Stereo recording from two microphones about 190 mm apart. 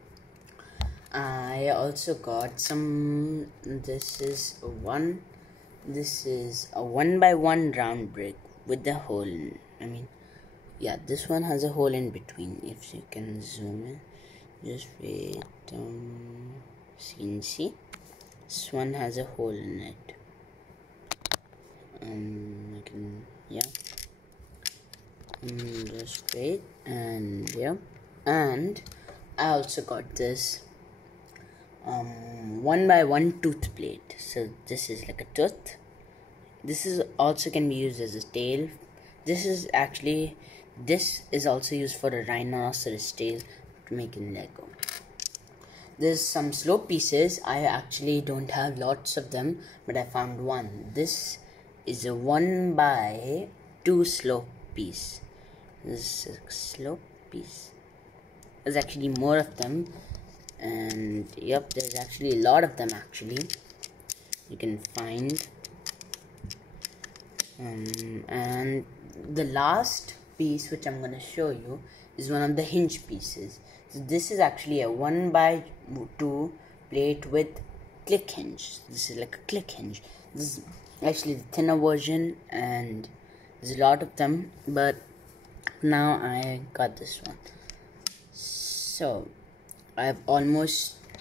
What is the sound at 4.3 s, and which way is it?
Speech, 10° right (ahead or behind).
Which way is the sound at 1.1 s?
10° right (ahead or behind).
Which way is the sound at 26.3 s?
10° right (ahead or behind).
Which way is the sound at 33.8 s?
35° left (ahead or behind).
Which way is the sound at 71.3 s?
15° right (ahead or behind).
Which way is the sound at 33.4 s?
Centre (ahead or behind).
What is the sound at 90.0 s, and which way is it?
Speech, 15° right (ahead or behind).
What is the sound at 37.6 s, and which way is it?
Speech, 5° right (ahead or behind).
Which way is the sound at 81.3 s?
5° right (ahead or behind).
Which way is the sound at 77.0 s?
30° left (ahead or behind).